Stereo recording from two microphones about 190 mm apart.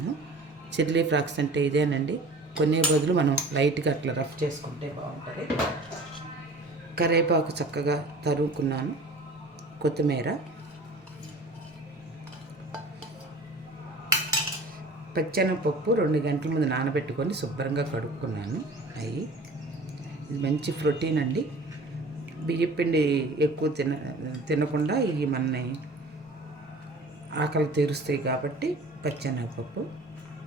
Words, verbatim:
Chilli frocks అంటే ఇదేనండి. కొన్ని బదులు మనం లైట్గా అట్లా రఫ్ చేసుకుంటే బాగుంటుంది. కరివేపాకు చక్కగా తరుముకున్నాను, కొత్తిమీర, పచ్చెనగపప్పు రెండు గంటల ముందు నానబెట్టుకొని శుభ్రంగా కడుక్కున్నాను. అవి ఇది మంచి ప్రోటీన్ అండి. బియ్యం పిండి ఎక్కువ తిన తినకుండా ఇవి మనని ఆకలి తీరుస్తాయి కాబట్టి పచ్చెనగపప్పు.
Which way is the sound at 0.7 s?
70° right (ahead or behind).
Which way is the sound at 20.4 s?
60° right (ahead or behind).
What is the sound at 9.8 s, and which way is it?
Speech, 60° right (ahead or behind).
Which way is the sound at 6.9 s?
55° right (ahead or behind).